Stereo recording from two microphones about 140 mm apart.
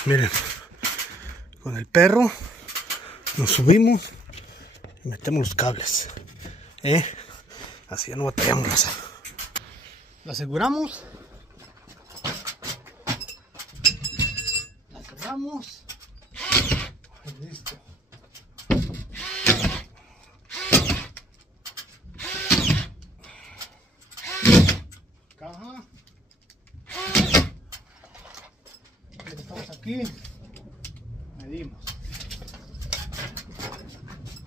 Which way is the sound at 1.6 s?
5° left (ahead or behind).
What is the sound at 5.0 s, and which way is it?
Speech, 70° left (ahead or behind).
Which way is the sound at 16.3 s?
10° left (ahead or behind).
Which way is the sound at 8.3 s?
30° left (ahead or behind).